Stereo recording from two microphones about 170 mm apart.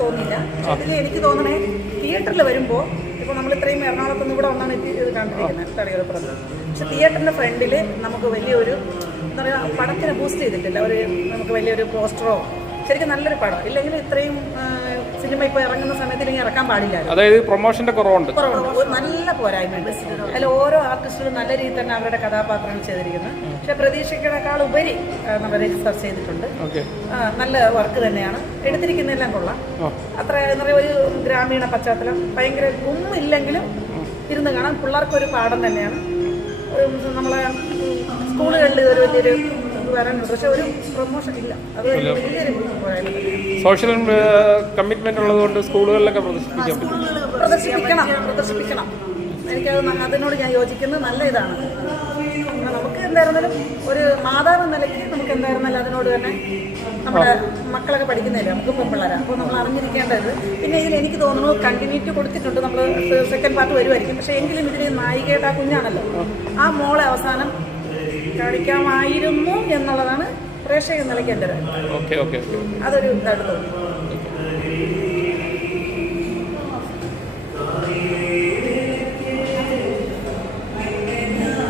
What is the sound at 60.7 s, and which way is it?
Speech, 15° left (ahead or behind).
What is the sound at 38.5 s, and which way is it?
A woman's voice, 15° left (ahead or behind).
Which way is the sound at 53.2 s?
15° left (ahead or behind).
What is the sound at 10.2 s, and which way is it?
A woman's voice, 10° left (ahead or behind).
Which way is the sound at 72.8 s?
15° left (ahead or behind).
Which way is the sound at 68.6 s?
10° left (ahead or behind).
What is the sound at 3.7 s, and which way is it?
A woman's voice, 15° left (ahead or behind).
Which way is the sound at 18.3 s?
15° left (ahead or behind).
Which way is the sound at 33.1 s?
15° left (ahead or behind).